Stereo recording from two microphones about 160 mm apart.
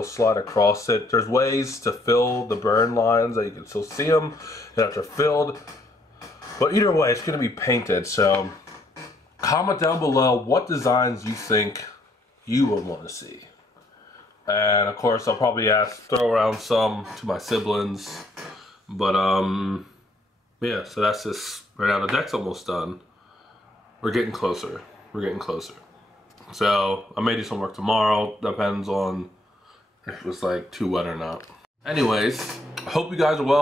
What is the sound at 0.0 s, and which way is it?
Speech, 20° left (ahead or behind).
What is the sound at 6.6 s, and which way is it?
Speech, 20° left (ahead or behind).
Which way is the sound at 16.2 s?
Centre (ahead or behind).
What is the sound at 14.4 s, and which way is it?
Speech, 20° left (ahead or behind).